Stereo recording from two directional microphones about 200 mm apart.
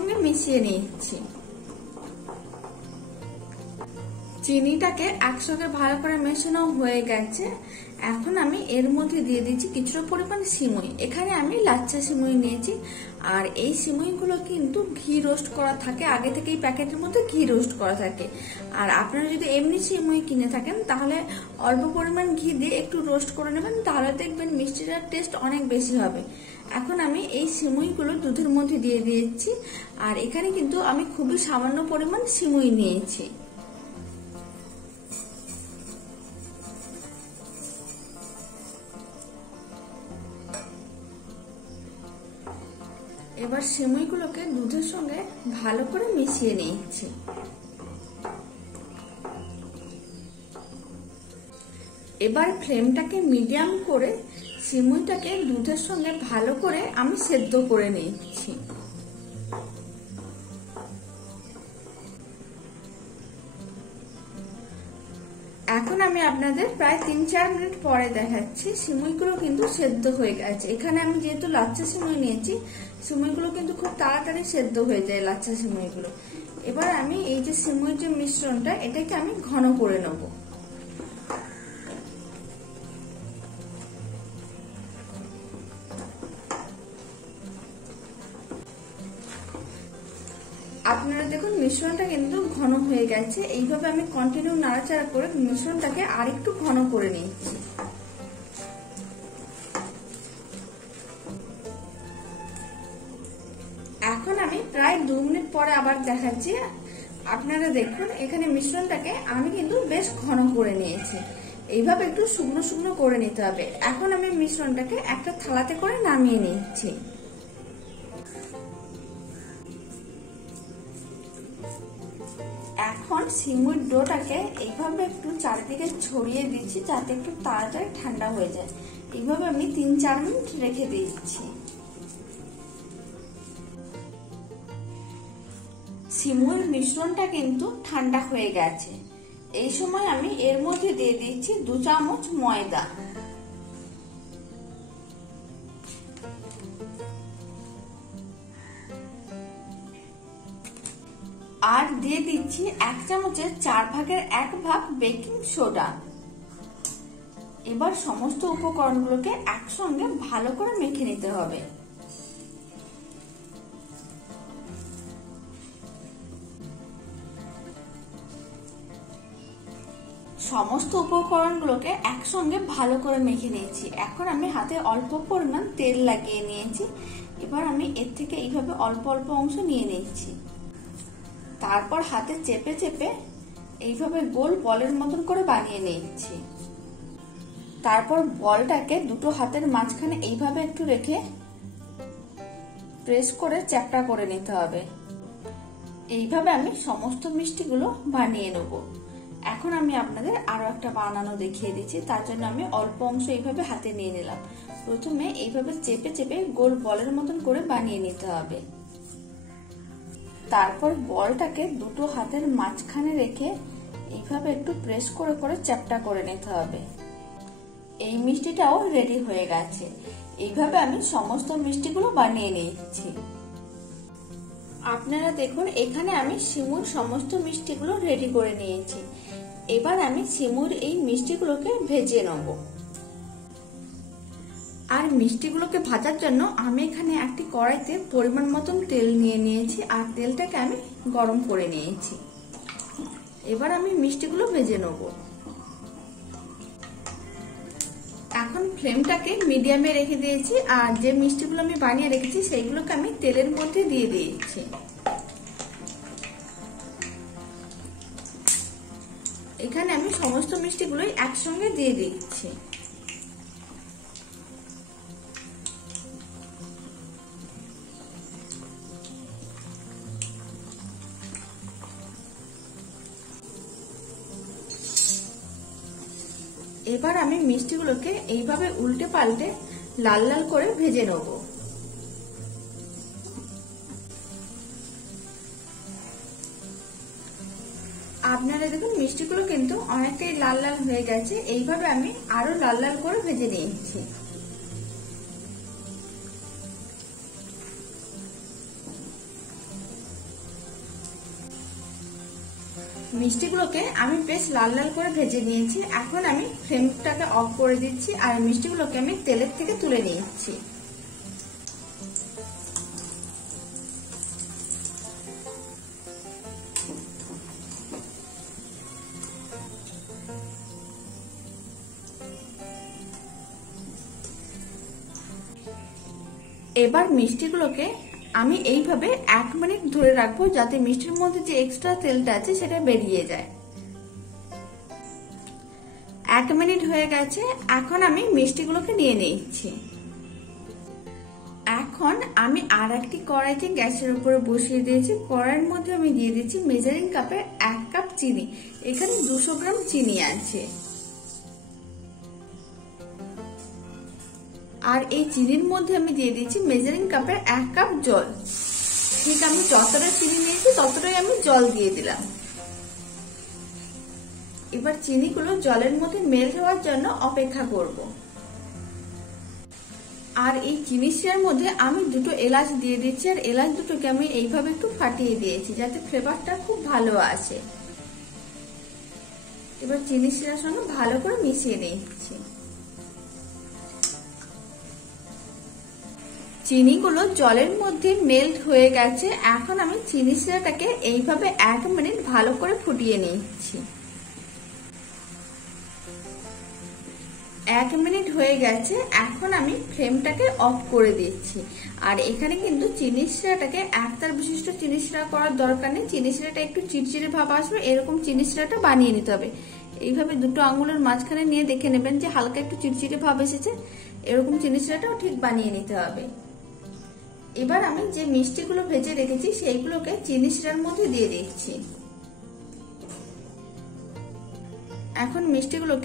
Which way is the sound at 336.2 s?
55° left (ahead or behind).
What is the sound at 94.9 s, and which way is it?
A woman's voice, 45° left (ahead or behind).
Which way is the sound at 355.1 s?
55° left (ahead or behind).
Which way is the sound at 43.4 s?
55° left (ahead or behind).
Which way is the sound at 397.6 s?
55° left (ahead or behind).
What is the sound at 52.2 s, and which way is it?
A woman's voice, 55° left (ahead or behind).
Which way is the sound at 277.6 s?
55° left (ahead or behind).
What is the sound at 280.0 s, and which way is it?
A woman's voice, 55° left (ahead or behind).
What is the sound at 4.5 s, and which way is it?
A woman's voice, 55° left (ahead or behind).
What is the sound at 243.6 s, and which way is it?
A woman's voice, 55° left (ahead or behind).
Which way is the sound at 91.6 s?
50° left (ahead or behind).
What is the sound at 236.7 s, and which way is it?
A woman's voice, 55° left (ahead or behind).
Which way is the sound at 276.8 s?
55° left (ahead or behind).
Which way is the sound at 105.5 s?
45° left (ahead or behind).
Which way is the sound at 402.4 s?
55° left (ahead or behind).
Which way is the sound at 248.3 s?
50° left (ahead or behind).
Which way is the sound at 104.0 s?
45° left (ahead or behind).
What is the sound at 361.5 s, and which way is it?
A woman's voice, 55° left (ahead or behind).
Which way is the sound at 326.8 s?
55° left (ahead or behind).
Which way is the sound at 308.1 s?
55° left (ahead or behind).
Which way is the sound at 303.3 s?
55° left (ahead or behind).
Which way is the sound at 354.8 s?
55° left (ahead or behind).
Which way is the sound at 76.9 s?
50° left (ahead or behind).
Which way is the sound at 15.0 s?
50° left (ahead or behind).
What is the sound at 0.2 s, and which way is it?
A woman's voice, 55° left (ahead or behind).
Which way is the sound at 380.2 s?
55° left (ahead or behind).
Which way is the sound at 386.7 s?
50° left (ahead or behind).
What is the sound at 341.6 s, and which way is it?
A woman's voice, 45° left (ahead or behind).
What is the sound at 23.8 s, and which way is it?
A woman's voice, 50° left (ahead or behind).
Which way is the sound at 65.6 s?
50° left (ahead or behind).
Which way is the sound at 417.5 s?
55° left (ahead or behind).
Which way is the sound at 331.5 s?
55° left (ahead or behind).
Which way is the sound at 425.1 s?
55° left (ahead or behind).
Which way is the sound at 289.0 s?
55° left (ahead or behind).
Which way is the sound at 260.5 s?
55° left (ahead or behind).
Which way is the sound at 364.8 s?
55° left (ahead or behind).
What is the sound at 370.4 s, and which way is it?
A woman's voice, 55° left (ahead or behind).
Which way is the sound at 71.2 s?
45° left (ahead or behind).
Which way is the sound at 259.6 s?
55° left (ahead or behind).